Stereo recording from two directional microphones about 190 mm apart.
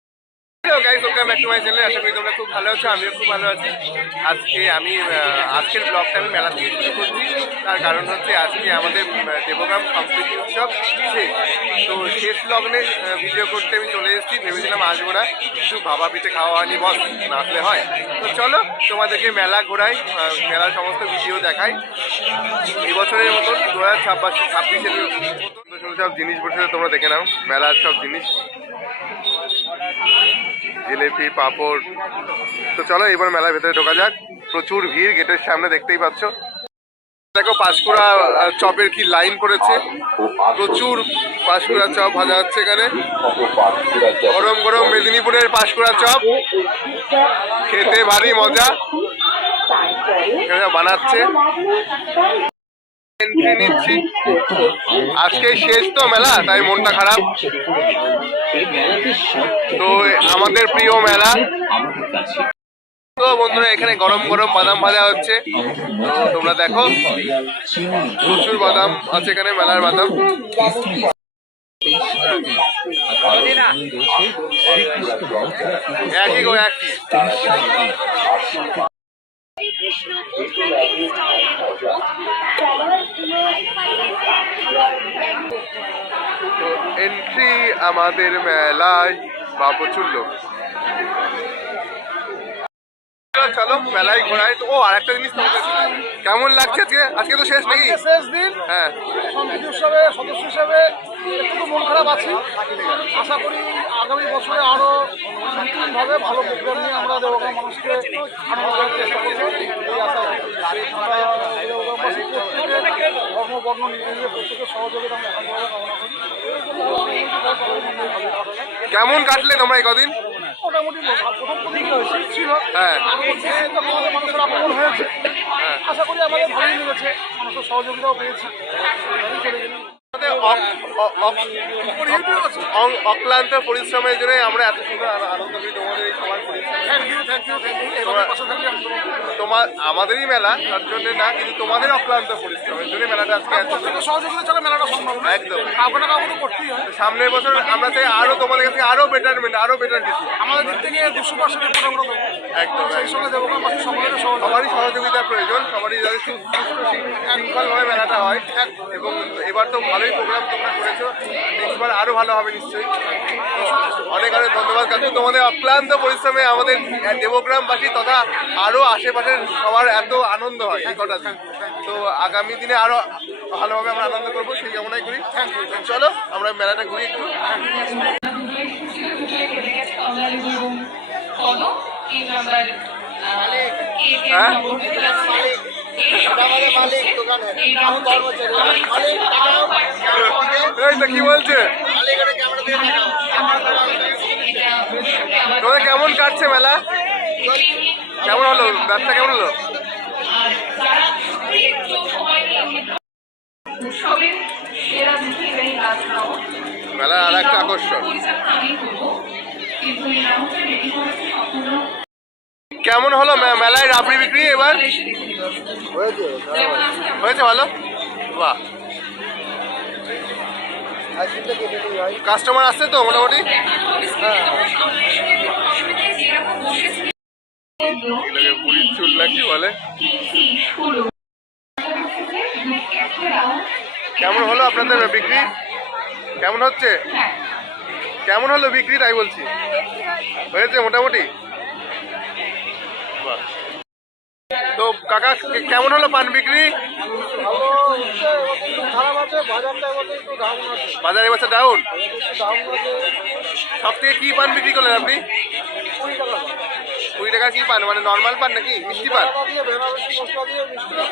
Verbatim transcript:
Welcome back to my channel. আশা করি তোমরা খুব ভালো আছো, আমিও খুব ভালো আছি। আজকে আমি আজকের ব্লগটা আমি মেলা থেকে শুরু করছি। তার কারণ হচ্ছে আজকে আমাদের দেবগ্রাম সম্প্রীতি উৎসব শেষ, তো শেষ লগ্নে ভিডিও করতে আমি চলে এসেছি। ভেবেছিলাম আসবো না, কিছু ভাবা পিঠে খাওয়া হয়নি, বস না আসলে হয়। তো চলো তোমাদেরকে মেলা ঘোরাই, মেলার সমস্ত ভিডিও দেখাই। এবছরের মতন দু হাজার ছাব্বিশ ছাব্বিশের মতন সব জিনিস বসে তোমরা দেখে নাও। মেলার সব জিনিস, জিলিপি, পাঁপড়। তো চলো এবার মেলার ভেতরে ঢোকা যাক। প্রচুর ভিড় গেটের সামনে, দেখতেই পাচ্ছ। দেখো পাঁশকুড়া চপের কি লাইন পড়েছে, প্রচুর পাঁশকুড়া চপ ভাজা হচ্ছে এখানে। গরম গরম মেদিনীপুরের পাঁশকুড়া চপ খেতে ভারী মজা, এখানে বানাচ্ছে। এন্ট্রি নিচ্ছি, আজকে শেষ তো মেলা, তাই মনটা খারাপ। তো আমাদের প্রিয় মেলা। তো বন্ধুরা এখানে গরম গরম বাদাম ভাজা হচ্ছে, তো তোমরা দেখো প্রচুর বাদাম আছে এখানে, মেলার বাদাম। একই গো একই। এন্ট্রি আমাদের মেলায় বা প্রচুর লোক। চলো মেলায় ঘোরায়। তো ও আর একটা জিনিস কেমন লাগছে আজকে? আজকে তো শেষ নাকি? শেষ দিন। হ্যাঁ, সম্প্রীতি উৎসবে সদস্য হিসেবে একটু মন খারাপ আছে। আশা করি আগামী বছরে আরো শান্তিভাবে ভালো প্রোগ্রাম নিয়ে আমরা দেবগ্রাম মানুষকে আনন্দ দেওয়ার চেষ্টা করবো। এই আশা আমরা দেবগ্রামবাসী প্রত্যেকে ধর্ম বর্ণ নির্বিশেষে প্রত্যেকের সহযোগিতা আমরা এখানভাবে কামনা করি। কেমন কাটলে তোমরা এই কদিন? মোটামুটি প্রথম প্রতিক্রিয়া শীত ছিল, হ্যাঁ আমাদের মানুষের আগমন হয়েছে। আশা করি আমাদের ভালোই লেগেছে, মানুষের সহযোগিতাও পেয়েছি। অক্লান্ত পরিশ্রমের জন্য আমরা এত সুন্দর আনন্দ করি। তোমাদের এই সবার পরিশ্রম, thank you thank you thank you. তোমার আমাদেরই মেলা, তার জন্য না, কিন্তু তোমাদের অক্লান্ত পরিশ্রমের জন্য মেলাটা আজকে এত সহযোগিতা ছাড়া মেলাটা সম্ভব না। একদম কাউকে না কাউকে করতেই হয়। সামনের বছর আমরা চাই আরো তোমাদের কাছে আরো বেটারমেন্ট, আরো বেটার কিছু আমাদের দিক থেকে দুশো পার্সেন্ট প্রোগ্রাম করবো। একদম সেই সঙ্গে দেবগ্রামবাসী সকলের সবারই সহযোগিতার প্রয়োজন, সবারই যাতে সুস্থ শৃঙ্খলভাবে মেলাটা হয়। এবং এবার তো ভালোই প্রোগ্রাম তোমরা করেছো, নেক্সটবার আরো ভালো হবে নিশ্চয়ই। অনেক অনেক ধন্যবাদ কাকু, তোমাদের অক্লান্ত পরিশ্রমে আমাদের দেবগ্রামবাসী তথা আরো আশেপাশের সবার এত আনন্দ হয় এই কটা দিন। তো আগামী দিনে আরো ভালোভাবে আমরা আনন্দ করবো, সেই কামনাই করি। Thank you. চলো আমরা মেলাটা ঘুরি একটু। কি বলছে তোদের কেমন কাটছে মেলা? কেমন হলো ব্যবসা, কেমন হলো? মেলা আর একটা আকর্ষণ। কেমন হলো মেলায় রাবড়ি বিক্রি এবার? হয়েছে ভালো, বাহ। কাস্টমার আসছে তো মোটামুটি? বুড়ির চুল নাকি বলে? কেমন হলো আপনাদের বিক্রি? কেমন হচ্ছে? কেমন হলো বিক্রি তাই বলছি? হয়েছে মোটামুটি, বাহ। তো কাকা কেমন হলো পান বিক্রি? বাজার এবছর ডাউন। সব থেকে কি পান বিক্রি করলেন আপনি? কুড়ি টাকা কি পান, মানে নর্মাল পান নাকি মিষ্টি পান?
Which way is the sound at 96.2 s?
10° right (ahead or behind).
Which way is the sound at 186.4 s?
45° right (ahead or behind).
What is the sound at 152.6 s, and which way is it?
A man's voice, centre (ahead or behind).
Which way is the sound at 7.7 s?
10° right (ahead or behind).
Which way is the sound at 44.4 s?
5° right (ahead or behind).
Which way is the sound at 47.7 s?
5° right (ahead or behind).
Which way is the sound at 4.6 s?
10° right (ahead or behind).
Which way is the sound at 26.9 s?
10° right (ahead or behind).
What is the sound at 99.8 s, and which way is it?
Speech, 30° right (ahead or behind).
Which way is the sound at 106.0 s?
10° right (ahead or behind).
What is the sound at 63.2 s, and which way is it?
Speech, 5° right (ahead or behind).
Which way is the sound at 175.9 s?
Centre (ahead or behind).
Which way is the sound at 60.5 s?
15° right (ahead or behind).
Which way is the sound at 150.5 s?
25° right (ahead or behind).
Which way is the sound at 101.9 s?
25° right (ahead or behind).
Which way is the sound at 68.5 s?
5° right (ahead or behind).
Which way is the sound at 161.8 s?
10° right (ahead or behind).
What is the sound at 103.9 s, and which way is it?
Speech, 30° right (ahead or behind).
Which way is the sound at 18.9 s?
10° right (ahead or behind).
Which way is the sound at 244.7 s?
10° right (ahead or behind).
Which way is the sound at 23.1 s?
10° right (ahead or behind).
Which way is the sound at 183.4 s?
45° right (ahead or behind).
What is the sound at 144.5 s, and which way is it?
Speech, 25° right (ahead or behind).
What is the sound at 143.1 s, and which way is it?
A man's voice, 10° right (ahead or behind).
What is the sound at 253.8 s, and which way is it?
A man's voice, 10° right (ahead or behind).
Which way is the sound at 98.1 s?
30° right (ahead or behind).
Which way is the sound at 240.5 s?
15° right (ahead or behind).